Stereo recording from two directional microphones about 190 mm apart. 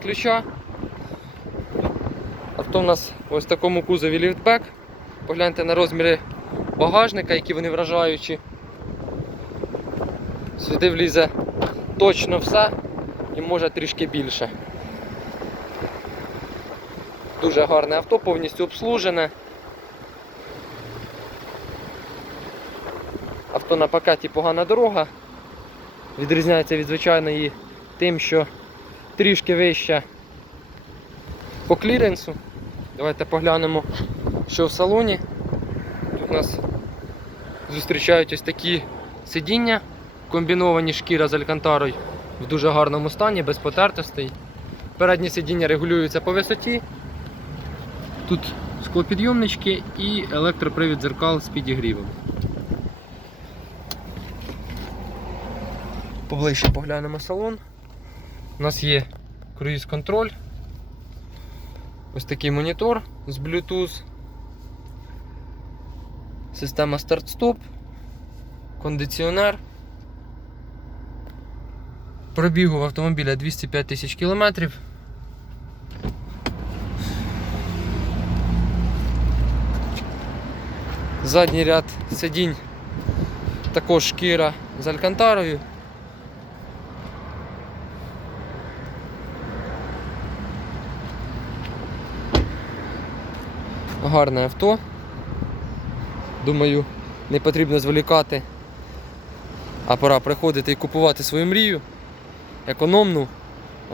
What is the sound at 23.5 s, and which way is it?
Speech, 10° left (ahead or behind).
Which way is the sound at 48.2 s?
5° left (ahead or behind).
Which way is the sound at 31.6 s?
Centre (ahead or behind).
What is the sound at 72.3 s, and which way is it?
Speech, 5° right (ahead or behind).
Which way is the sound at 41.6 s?
Centre (ahead or behind).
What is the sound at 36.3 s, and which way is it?
Speech, 5° right (ahead or behind).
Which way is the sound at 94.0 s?
20° left (ahead or behind).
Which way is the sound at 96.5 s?
30° left (ahead or behind).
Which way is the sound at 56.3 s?
20° right (ahead or behind).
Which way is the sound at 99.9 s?
10° left (ahead or behind).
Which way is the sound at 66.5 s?
5° right (ahead or behind).